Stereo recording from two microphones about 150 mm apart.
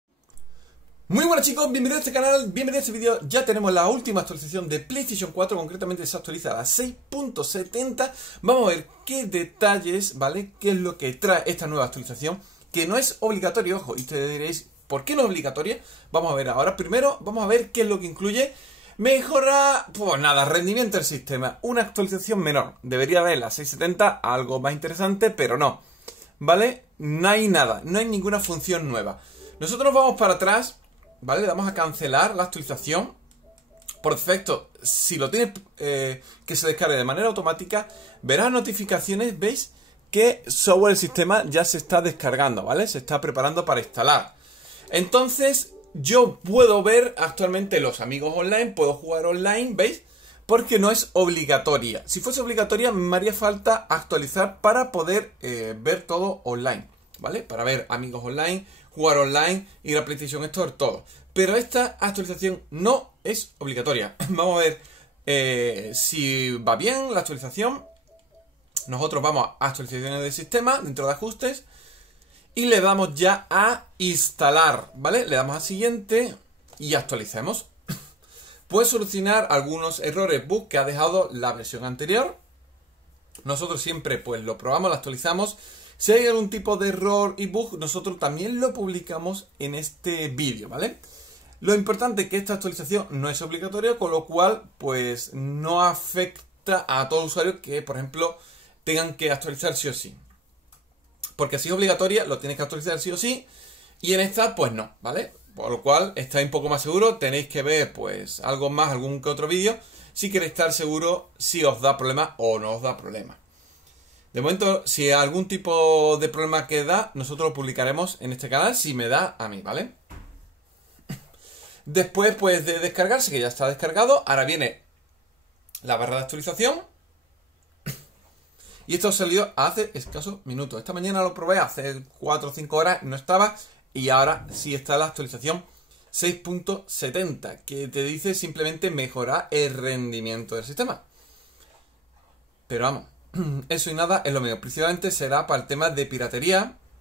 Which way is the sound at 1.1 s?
25° right (ahead or behind).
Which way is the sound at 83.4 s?
35° right (ahead or behind).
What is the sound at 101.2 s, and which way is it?
Speech, 35° right (ahead or behind).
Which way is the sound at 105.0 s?
35° right (ahead or behind).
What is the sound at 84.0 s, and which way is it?
Speech, 35° right (ahead or behind).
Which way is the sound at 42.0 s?
25° right (ahead or behind).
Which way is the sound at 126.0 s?
45° right (ahead or behind).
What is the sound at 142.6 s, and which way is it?
Speech, 35° right (ahead or behind).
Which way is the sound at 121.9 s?
35° right (ahead or behind).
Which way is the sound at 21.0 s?
25° right (ahead or behind).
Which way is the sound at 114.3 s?
50° right (ahead or behind).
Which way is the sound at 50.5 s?
30° right (ahead or behind).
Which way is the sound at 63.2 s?
35° right (ahead or behind).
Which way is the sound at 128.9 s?
30° right (ahead or behind).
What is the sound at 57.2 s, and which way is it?
Speech, 40° right (ahead or behind).